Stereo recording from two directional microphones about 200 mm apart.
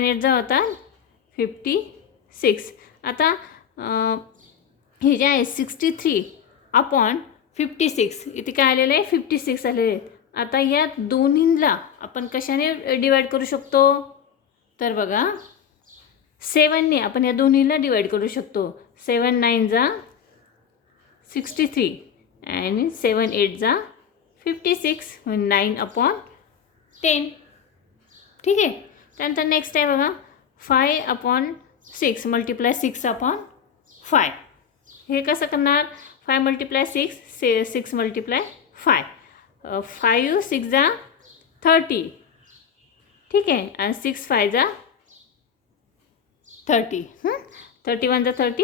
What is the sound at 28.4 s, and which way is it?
A woman's voice, 35° left (ahead or behind).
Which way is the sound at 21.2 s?
45° left (ahead or behind).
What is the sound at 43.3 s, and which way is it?
Speech, 45° left (ahead or behind).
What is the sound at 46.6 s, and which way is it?
A woman's voice, 35° left (ahead or behind).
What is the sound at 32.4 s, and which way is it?
A woman's voice, 40° left (ahead or behind).